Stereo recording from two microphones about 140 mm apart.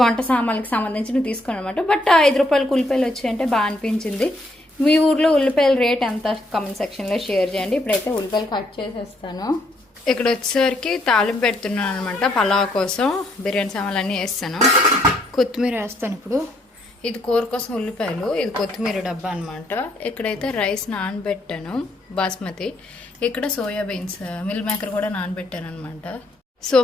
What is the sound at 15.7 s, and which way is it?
A woman's voice, 15° right (ahead or behind).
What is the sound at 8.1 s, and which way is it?
Speech, 30° left (ahead or behind).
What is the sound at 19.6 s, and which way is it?
A woman's voice, 15° left (ahead or behind).